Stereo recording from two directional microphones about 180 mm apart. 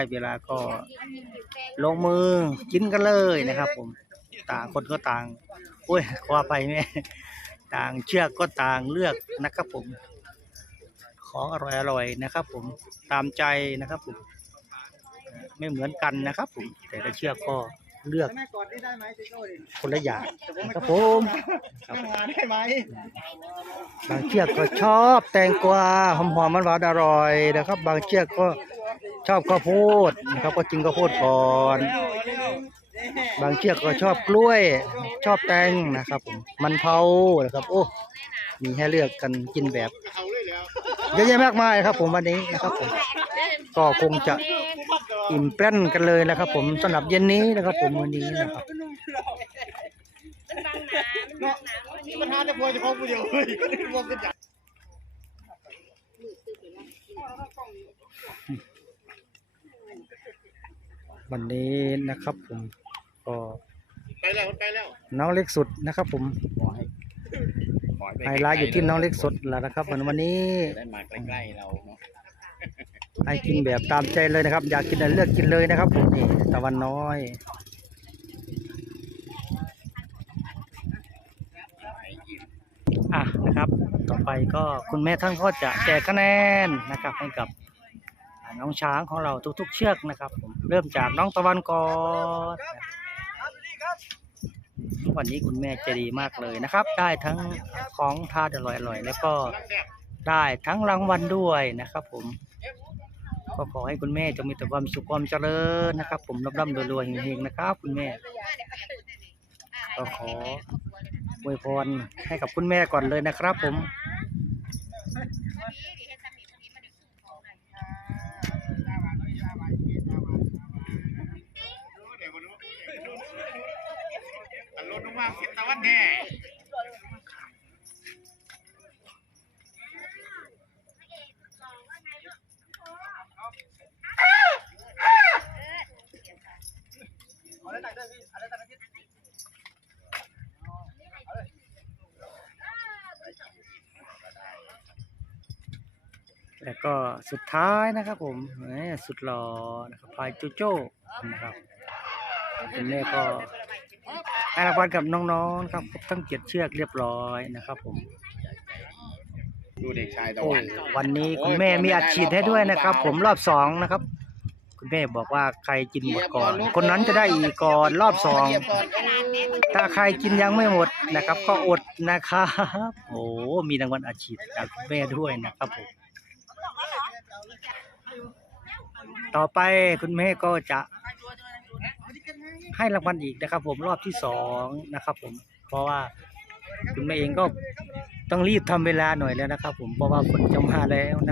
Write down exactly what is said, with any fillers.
เวลาก็ลงมือกินกันเลยนะครับผมต่างคนก็ต่างโอ้ยขอไปแม่ต่างเชือกก็ต่างเลือกนะครับผมของอร่อยๆนะครับผมตามใจนะครับผมไม่เหมือนกันนะครับผมแต่ละเชือกก็เลือกคนละอย่างนะครับผมบางเชือกก็ชอบแตงกวาหอมๆมันหวานอร่อยนะครับบางเชือกก็ชอบข้าวโพดนะครับก็กินข้าวโพดก่อนบางเชือกก็ชอบกล้วยชอบแตงนะครับผมมันเผานะครับโอ้มีให้เลือกกันกินแบบเยอะแยะมากมายครับผมวันนี้นะครับผมก็คงจะอิ่มแป้นกันเลยนะครับผมสำหรับเย็นนี้นะครับผมวันนี้นะครับมันหาแต่พอจะพอผู้เดียวเลยรวมเป็นอย่างวันนี้นะครับผมก็ไปแล้วไปแล้วน้องเล็กสุดนะครับผมไฮไลท์อยู่ที่น้องเล็กสุดแล้วนะครับวันนี้ได้มาใกล้ๆเราให้กินแบบตามใจเลยนะครับอยากกินอะไรเลือกกินเลยนะครับผมนี่ตะวันน้อยอ่ะนะครับต่อไปก็คุณแม่ท่านก็จะแจกคะแนนนะครับให้กับน้องช้างของเราทุกๆเชือกนะครับผมเริ่มจากน้องตะวันก่อนวันนี้คุณแม่ใจดีมากเลยนะครับได้ทั้งของทานอร่อยๆแล้วก็ได้ทั้งรางวัลด้วยนะครับผมก็ขอให้คุณแม่จงมีแต่ความสุขความเจริญนะครับผมร่ำๆรวยๆเฮงๆนะครับคุณแม่ก็ขออวยพรให้กับคุณแม่ก่อนเลยนะครับผมแล้วก็สุดท้ายนะครับผมสุดหล่อนะครับพายโจโจ้นะครับคุณแม่ก็ให้รางวัลกับน้องๆครับตั้งเจ็ดเชือกเรียบร้อยนะครับผมดูเด็กชายตะวันวันนี้คุณแม่มีอัดฉีดให้ด้วยนะครับผมรอบสองนะครับคุณแม่บอกว่าใครกินหมดก่อนคนนั้นจะได้อีกก่อนรอบสองถ้าใครกินยังไม่หมดนะครับก็อดนะครับโอ้มีรางวัลอัดฉีดจากคุณแม่ด้วยนะครับผมต่อไปคุณแม่ก็จะให้รางวัลอีกนะครับผมรอบที่สองนะครับผมเพราะว่าคุณแม่เองก็ต้องรีบทำเวลาหน่อยแล้วนะครับผมเพราะว่าฝนจะมาแล้วนะ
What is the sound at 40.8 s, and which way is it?
Snicker, 25° right (ahead or behind).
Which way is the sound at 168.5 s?
55° right (ahead or behind).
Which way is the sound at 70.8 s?
50° left (ahead or behind).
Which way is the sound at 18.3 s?
55° right (ahead or behind).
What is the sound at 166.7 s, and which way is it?
Speech, 5° right (ahead or behind).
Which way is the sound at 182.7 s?
5° right (ahead or behind).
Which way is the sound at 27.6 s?
5° left (ahead or behind).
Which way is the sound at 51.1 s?
65° left (ahead or behind).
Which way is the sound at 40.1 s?
40° right (ahead or behind).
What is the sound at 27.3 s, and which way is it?
Speech, 10° right (ahead or behind).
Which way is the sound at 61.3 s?
15° right (ahead or behind).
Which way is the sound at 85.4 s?
5° right (ahead or behind).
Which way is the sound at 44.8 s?
40° right (ahead or behind).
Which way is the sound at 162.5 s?
10° right (ahead or behind).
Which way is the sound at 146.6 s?
10° right (ahead or behind).